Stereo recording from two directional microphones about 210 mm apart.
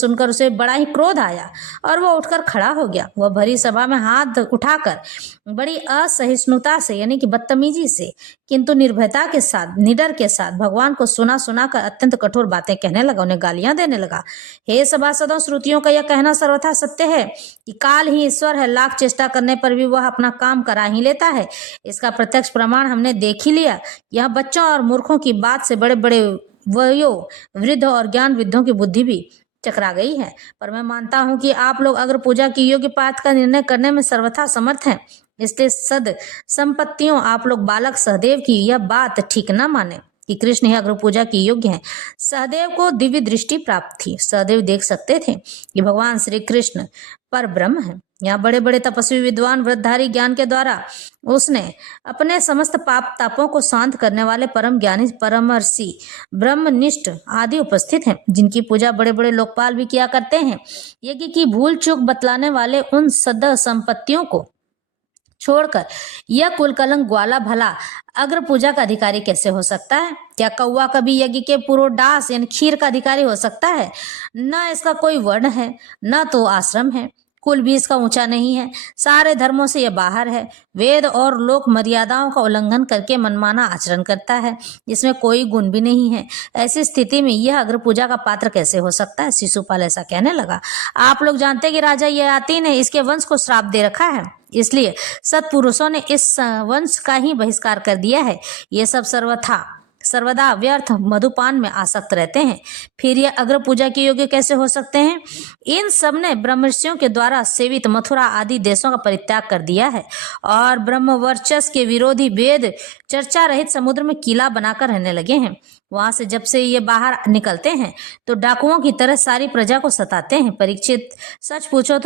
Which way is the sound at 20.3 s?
40° right (ahead or behind).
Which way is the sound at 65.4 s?
35° right (ahead or behind).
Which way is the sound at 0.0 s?
35° right (ahead or behind).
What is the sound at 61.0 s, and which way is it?
Speech, 30° right (ahead or behind).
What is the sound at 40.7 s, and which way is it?
A woman's voice, 45° right (ahead or behind).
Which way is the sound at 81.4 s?
35° right (ahead or behind).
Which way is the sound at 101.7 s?
45° right (ahead or behind).